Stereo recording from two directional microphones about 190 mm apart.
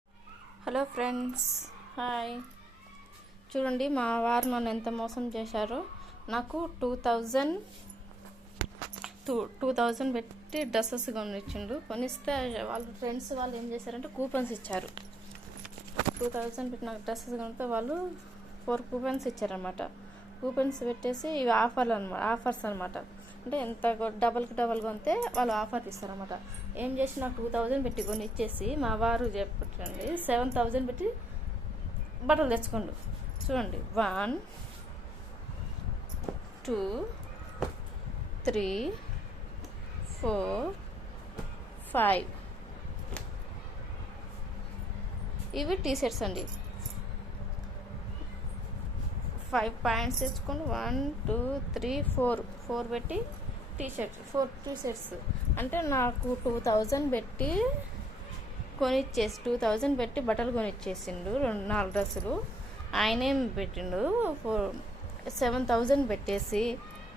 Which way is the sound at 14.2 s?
10° left (ahead or behind).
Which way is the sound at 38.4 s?
Centre (ahead or behind).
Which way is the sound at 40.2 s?
5° left (ahead or behind).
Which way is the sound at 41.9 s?
10° left (ahead or behind).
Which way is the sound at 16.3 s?
5° right (ahead or behind).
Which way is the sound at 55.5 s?
10° left (ahead or behind).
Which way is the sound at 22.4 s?
5° left (ahead or behind).